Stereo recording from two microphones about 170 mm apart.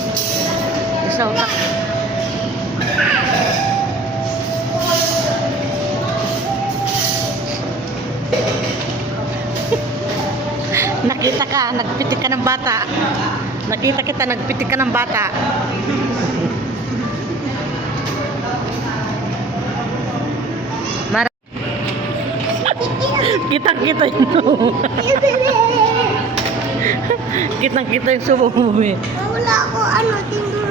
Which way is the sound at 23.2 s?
30° right (ahead or behind).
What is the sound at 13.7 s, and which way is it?
Speech, 20° right (ahead or behind).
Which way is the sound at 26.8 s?
45° right (ahead or behind).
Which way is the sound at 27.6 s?
40° right (ahead or behind).